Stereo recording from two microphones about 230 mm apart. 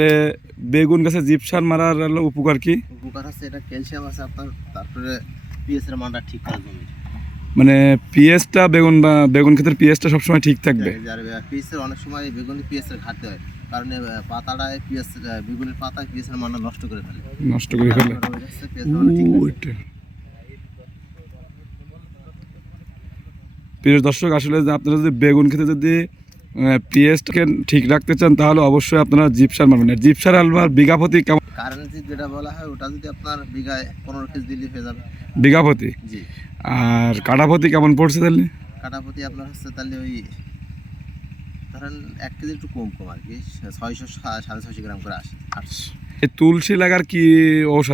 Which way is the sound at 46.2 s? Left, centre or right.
Centre.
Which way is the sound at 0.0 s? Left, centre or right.
Centre.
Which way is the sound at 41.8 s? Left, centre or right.
Centre.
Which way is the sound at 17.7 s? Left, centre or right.
Centre.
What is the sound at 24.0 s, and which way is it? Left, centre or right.
Speech, centre.